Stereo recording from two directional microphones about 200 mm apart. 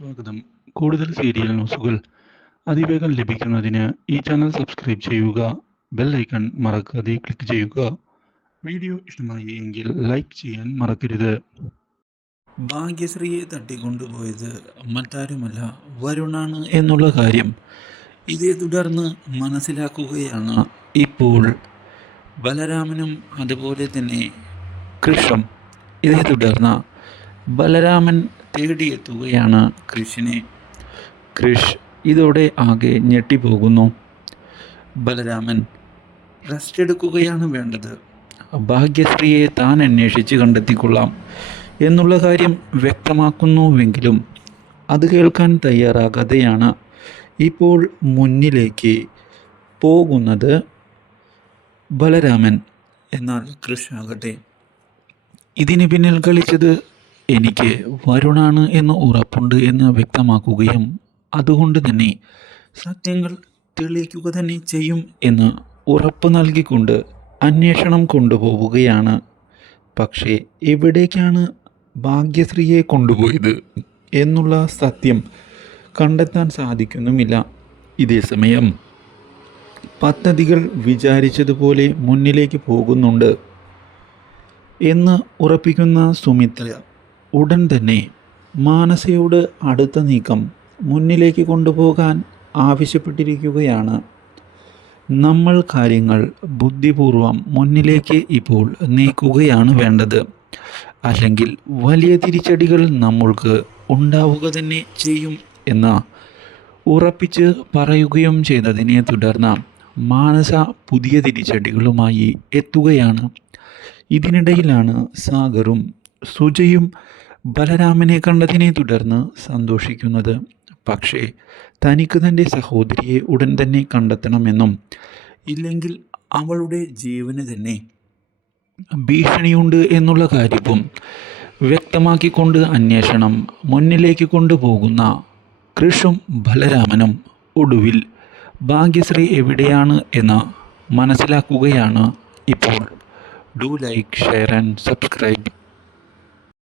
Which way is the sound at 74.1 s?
35° right (ahead or behind).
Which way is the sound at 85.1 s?
40° right (ahead or behind).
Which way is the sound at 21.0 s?
55° right (ahead or behind).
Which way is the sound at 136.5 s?
55° right (ahead or behind).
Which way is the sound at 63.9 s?
45° right (ahead or behind).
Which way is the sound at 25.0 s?
50° right (ahead or behind).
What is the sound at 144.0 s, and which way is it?
Speech, 45° right (ahead or behind).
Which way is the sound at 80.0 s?
40° right (ahead or behind).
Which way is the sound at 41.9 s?
60° right (ahead or behind).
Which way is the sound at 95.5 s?
40° right (ahead or behind).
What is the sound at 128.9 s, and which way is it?
Speech, 45° right (ahead or behind).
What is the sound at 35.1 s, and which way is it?
A man's voice, centre (ahead or behind).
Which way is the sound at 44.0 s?
40° right (ahead or behind).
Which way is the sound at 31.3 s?
45° right (ahead or behind).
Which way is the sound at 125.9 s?
55° right (ahead or behind).